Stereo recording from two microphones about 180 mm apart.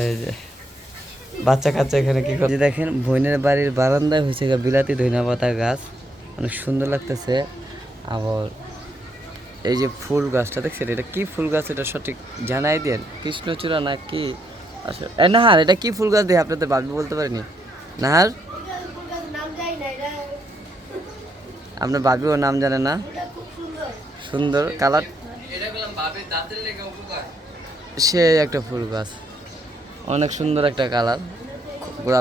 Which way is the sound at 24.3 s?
25° right (ahead or behind).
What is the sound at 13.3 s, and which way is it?
Speech, 30° right (ahead or behind).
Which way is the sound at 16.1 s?
20° right (ahead or behind).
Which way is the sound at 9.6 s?
20° right (ahead or behind).